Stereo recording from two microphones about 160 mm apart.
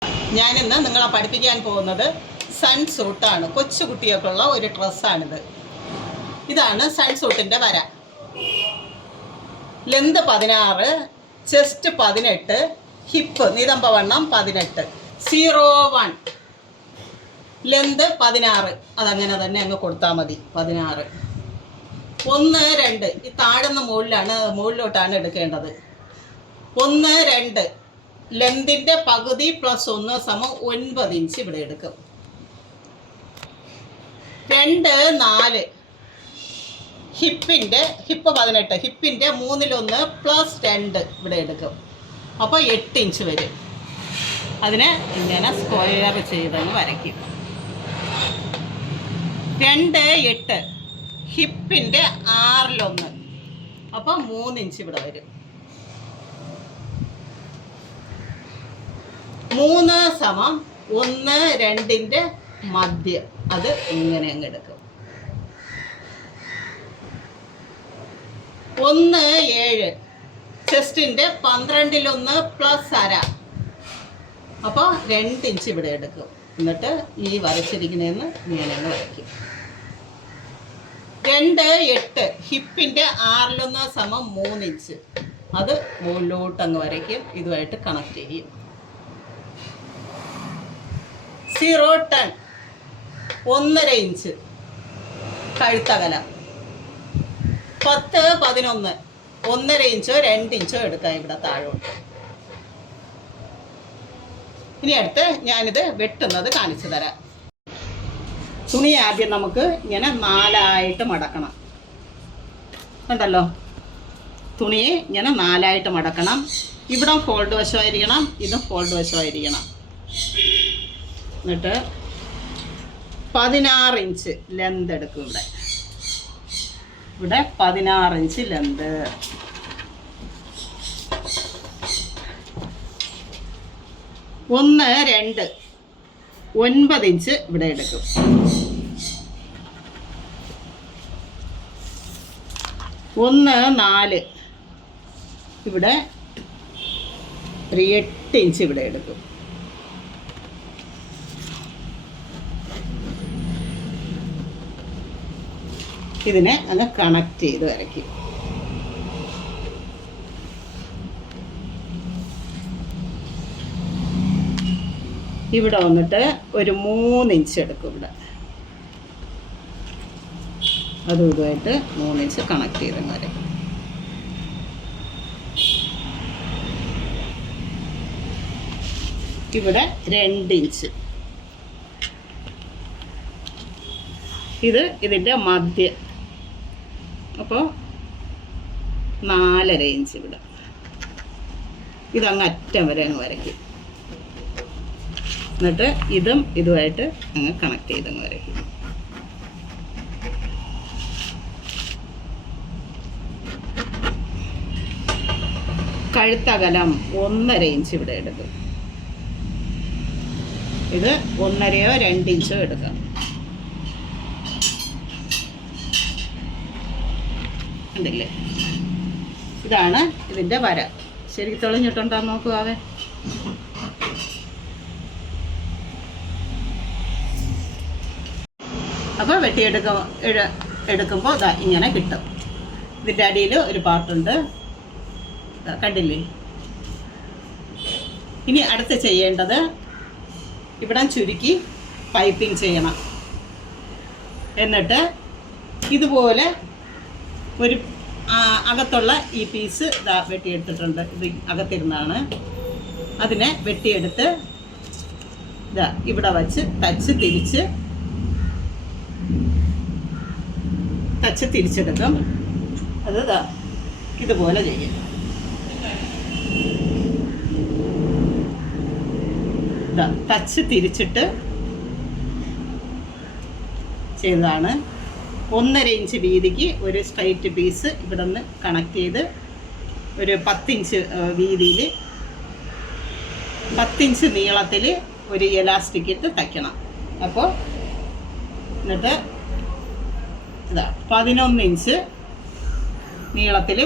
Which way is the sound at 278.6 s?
40° left (ahead or behind).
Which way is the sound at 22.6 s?
30° left (ahead or behind).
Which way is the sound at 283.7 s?
40° left (ahead or behind).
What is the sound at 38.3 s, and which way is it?
A woman's voice, 40° left (ahead or behind).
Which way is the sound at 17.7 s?
35° left (ahead or behind).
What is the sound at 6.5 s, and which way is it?
A woman's voice, 30° left (ahead or behind).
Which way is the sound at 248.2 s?
40° left (ahead or behind).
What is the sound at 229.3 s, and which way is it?
A woman's voice, 30° left (ahead or behind).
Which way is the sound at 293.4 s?
25° left (ahead or behind).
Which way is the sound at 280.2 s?
40° left (ahead or behind).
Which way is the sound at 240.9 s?
40° left (ahead or behind).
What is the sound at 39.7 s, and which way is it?
A woman's voice, 30° left (ahead or behind).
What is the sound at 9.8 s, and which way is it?
A woman's voice, 30° left (ahead or behind).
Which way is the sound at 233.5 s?
30° left (ahead or behind).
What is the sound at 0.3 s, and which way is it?
A woman's voice, 35° left (ahead or behind).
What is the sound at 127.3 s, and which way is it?
Speech, 20° left (ahead or behind).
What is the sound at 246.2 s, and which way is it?
A woman's voice, 40° left (ahead or behind).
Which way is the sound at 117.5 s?
25° left (ahead or behind).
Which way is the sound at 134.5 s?
30° left (ahead or behind).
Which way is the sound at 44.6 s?
45° left (ahead or behind).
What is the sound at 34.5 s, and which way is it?
Speech, 30° left (ahead or behind).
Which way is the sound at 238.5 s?
40° left (ahead or behind).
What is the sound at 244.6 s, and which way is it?
A woman's voice, 45° left (ahead or behind).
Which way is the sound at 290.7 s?
45° left (ahead or behind).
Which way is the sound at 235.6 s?
30° left (ahead or behind).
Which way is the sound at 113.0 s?
15° left (ahead or behind).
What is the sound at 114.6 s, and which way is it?
A woman's voice, 20° left (ahead or behind).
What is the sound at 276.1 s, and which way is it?
Speech, 45° left (ahead or behind).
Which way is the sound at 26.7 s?
30° left (ahead or behind).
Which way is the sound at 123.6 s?
25° left (ahead or behind).